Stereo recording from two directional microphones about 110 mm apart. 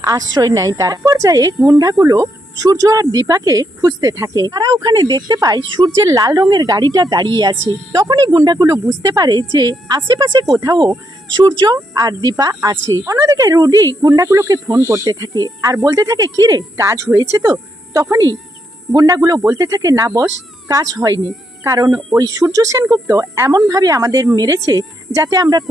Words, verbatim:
আশ্রয় নেয়। তার পর্যায়ে গুন্ডাগুলো সূর্য আর দীপাকে খুঁজতে থাকে। তারা ওখানে দেখতে পায় সূর্যের লাল রঙের গাড়িটা দাঁড়িয়ে আছে। তখনই গুন্ডাগুলো বুঝতে পারে যে আশেপাশে কোথাও সূর্য আর দীপা আছে। অন্যদিকে রুডি গুন্ডাগুলোকে ফোন করতে থাকে আর বলতে থাকে, কি রে কাজ হয়েছে তো? তখনই গুন্ডাগুলো বলতে থাকে, না বস, কাজ হয়নি, কারণ ওই সূর্য সেনগুপ্ত এমনভাবে আমাদের মেরেছে যাতে আমরা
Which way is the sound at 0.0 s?
30° right (ahead or behind).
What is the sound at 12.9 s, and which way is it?
Speech, 30° right (ahead or behind).